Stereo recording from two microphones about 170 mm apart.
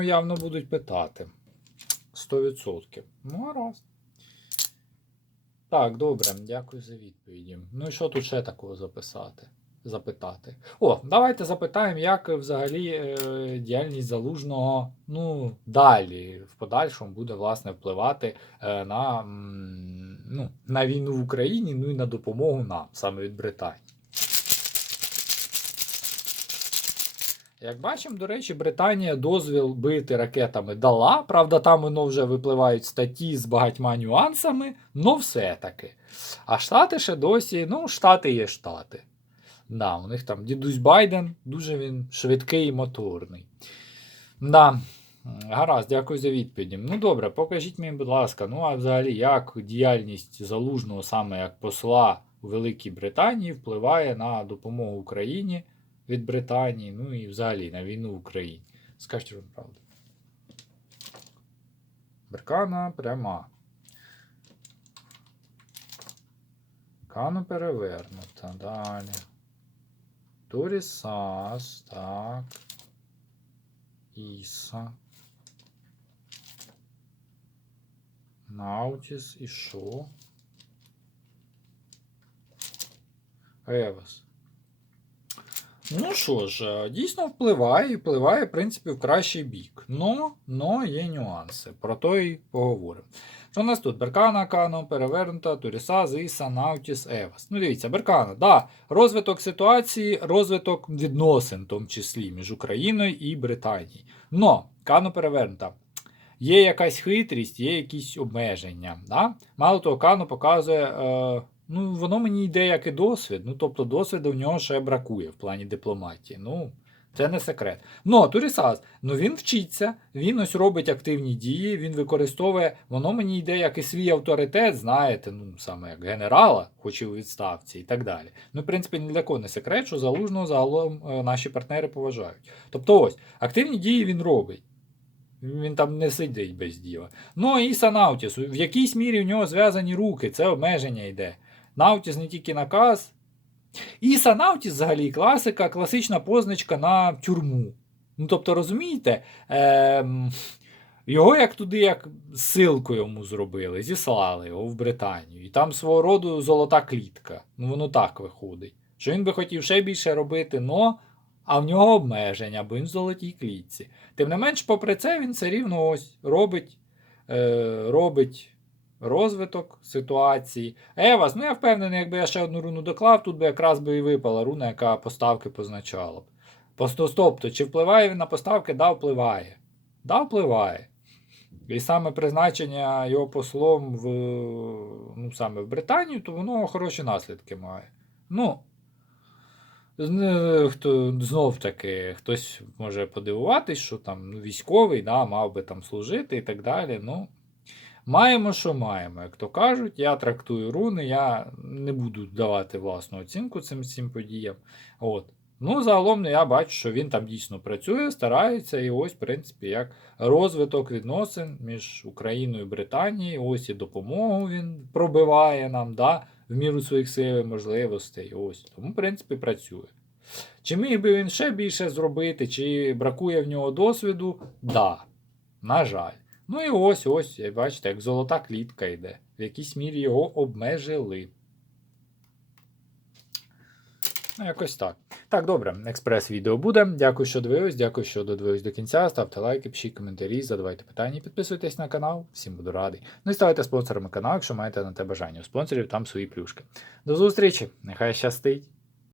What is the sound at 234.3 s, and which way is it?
Speech, 40° left (ahead or behind).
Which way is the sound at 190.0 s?
30° left (ahead or behind).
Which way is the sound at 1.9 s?
25° left (ahead or behind).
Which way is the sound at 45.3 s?
35° left (ahead or behind).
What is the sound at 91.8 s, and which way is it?
Speech, 40° left (ahead or behind).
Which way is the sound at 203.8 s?
35° left (ahead or behind).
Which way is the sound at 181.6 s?
35° left (ahead or behind).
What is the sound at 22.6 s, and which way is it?
Speech, 20° left (ahead or behind).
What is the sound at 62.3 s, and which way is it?
Speech, 20° left (ahead or behind).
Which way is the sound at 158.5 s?
35° left (ahead or behind).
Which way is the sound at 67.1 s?
15° left (ahead or behind).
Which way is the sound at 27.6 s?
25° left (ahead or behind).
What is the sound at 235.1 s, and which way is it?
Speech, 15° left (ahead or behind).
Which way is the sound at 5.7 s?
35° left (ahead or behind).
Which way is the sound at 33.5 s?
40° left (ahead or behind).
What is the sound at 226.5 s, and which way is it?
Speech, 30° left (ahead or behind).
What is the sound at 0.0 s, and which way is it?
Speech, 30° left (ahead or behind).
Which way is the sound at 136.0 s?
30° left (ahead or behind).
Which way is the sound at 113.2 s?
35° left (ahead or behind).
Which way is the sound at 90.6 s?
25° left (ahead or behind).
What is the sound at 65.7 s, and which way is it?
Typing, 50° left (ahead or behind).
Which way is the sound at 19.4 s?
10° left (ahead or behind).